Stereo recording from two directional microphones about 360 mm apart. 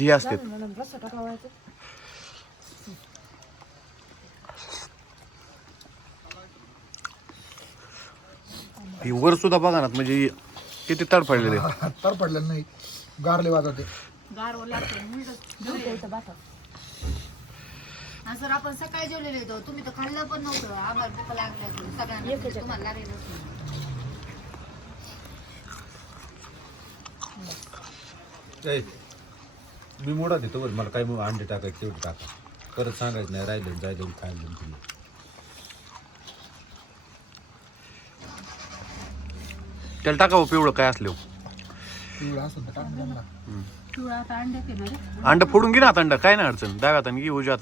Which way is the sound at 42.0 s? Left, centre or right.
Centre.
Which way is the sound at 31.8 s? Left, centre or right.
Centre.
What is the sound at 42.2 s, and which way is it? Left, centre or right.
Speech, left.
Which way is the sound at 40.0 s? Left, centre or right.
Centre.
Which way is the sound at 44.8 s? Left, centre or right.
Centre.